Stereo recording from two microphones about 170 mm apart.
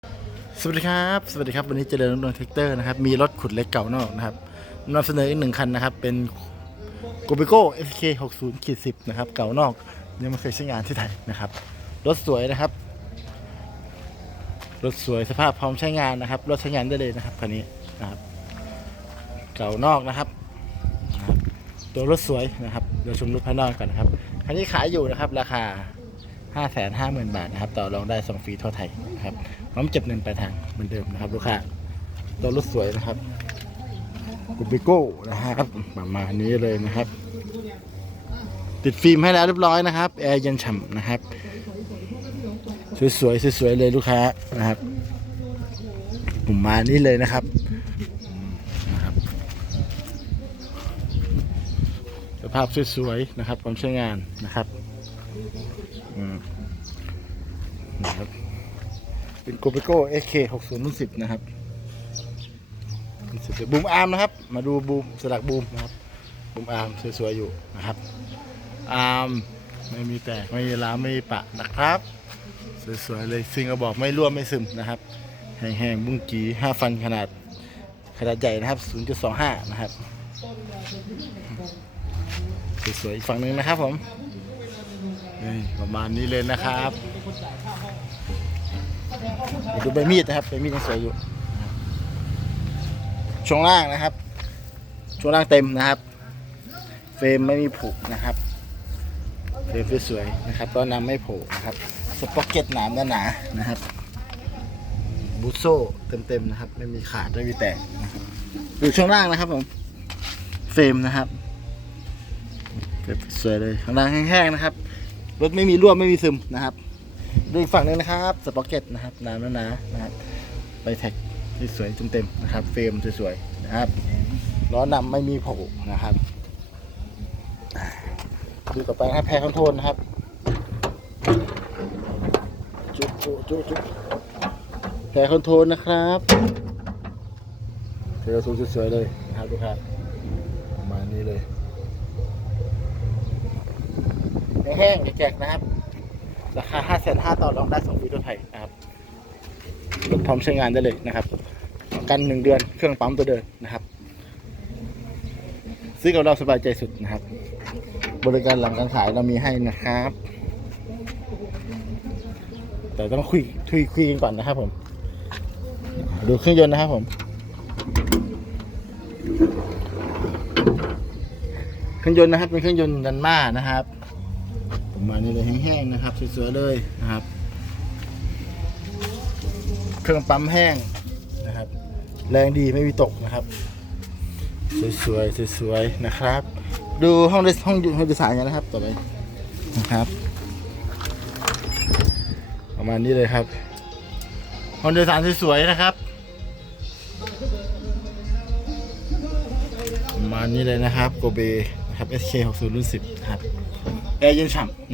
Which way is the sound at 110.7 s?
5° left (ahead or behind).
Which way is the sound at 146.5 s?
5° right (ahead or behind).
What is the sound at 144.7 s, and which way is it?
A man's voice, 20° right (ahead or behind).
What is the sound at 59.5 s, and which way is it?
Speech, 10° right (ahead or behind).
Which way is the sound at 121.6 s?
15° left (ahead or behind).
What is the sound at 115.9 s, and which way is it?
Speech, 35° left (ahead or behind).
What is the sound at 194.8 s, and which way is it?
Speech, 10° left (ahead or behind).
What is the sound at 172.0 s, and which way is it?
A man's voice, 15° left (ahead or behind).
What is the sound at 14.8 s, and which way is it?
A man's voice, 5° left (ahead or behind).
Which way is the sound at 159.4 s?
20° right (ahead or behind).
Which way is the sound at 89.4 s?
Centre (ahead or behind).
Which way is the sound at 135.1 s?
40° left (ahead or behind).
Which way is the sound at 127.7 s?
Centre (ahead or behind).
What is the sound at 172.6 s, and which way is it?
A man's voice, 5° left (ahead or behind).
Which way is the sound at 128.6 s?
5° left (ahead or behind).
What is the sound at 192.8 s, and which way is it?
Speech, 15° left (ahead or behind).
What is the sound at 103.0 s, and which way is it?
Speech, 5° right (ahead or behind).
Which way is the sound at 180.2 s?
25° left (ahead or behind).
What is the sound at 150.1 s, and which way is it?
A man's voice, 10° right (ahead or behind).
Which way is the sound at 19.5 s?
10° left (ahead or behind).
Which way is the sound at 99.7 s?
10° left (ahead or behind).